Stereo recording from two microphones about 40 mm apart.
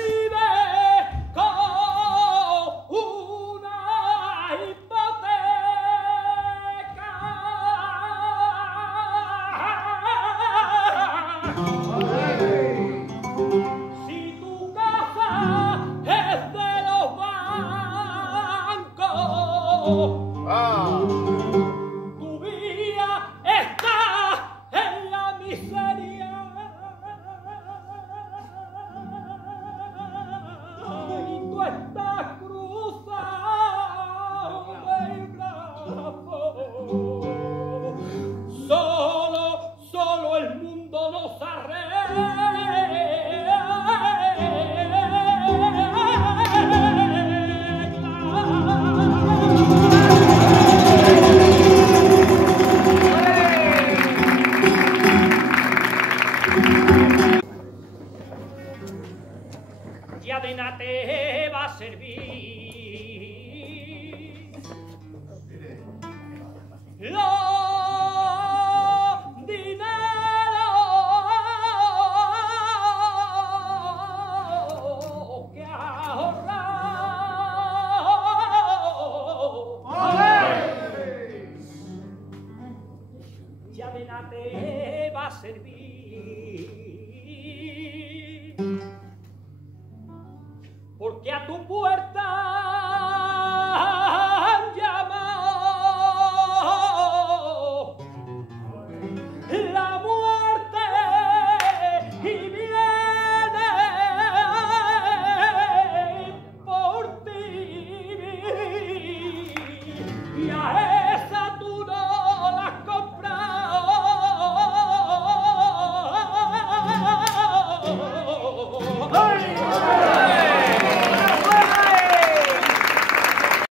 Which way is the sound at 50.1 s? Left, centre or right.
Right.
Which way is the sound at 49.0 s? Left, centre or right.
Centre.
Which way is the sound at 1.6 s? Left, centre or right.
Right.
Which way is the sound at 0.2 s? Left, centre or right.
Right.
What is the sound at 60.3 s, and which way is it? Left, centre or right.
Music, centre.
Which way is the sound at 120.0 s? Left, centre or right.
Centre.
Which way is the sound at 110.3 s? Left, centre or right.
Centre.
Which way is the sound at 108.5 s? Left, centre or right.
Centre.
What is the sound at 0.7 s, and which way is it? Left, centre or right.
Singing, right.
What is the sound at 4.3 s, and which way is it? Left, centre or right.
Singing, centre.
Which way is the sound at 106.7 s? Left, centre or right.
Centre.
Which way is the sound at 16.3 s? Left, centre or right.
Right.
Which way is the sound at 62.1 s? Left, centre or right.
Centre.